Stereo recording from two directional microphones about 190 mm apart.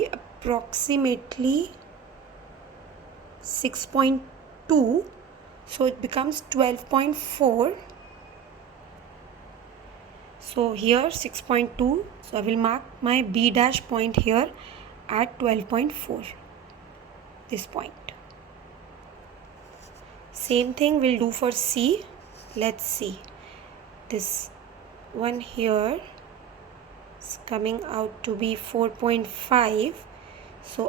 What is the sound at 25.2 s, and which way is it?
A woman's voice, 30° right (ahead or behind).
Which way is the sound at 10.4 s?
30° right (ahead or behind).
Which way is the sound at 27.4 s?
30° right (ahead or behind).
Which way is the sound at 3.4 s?
20° right (ahead or behind).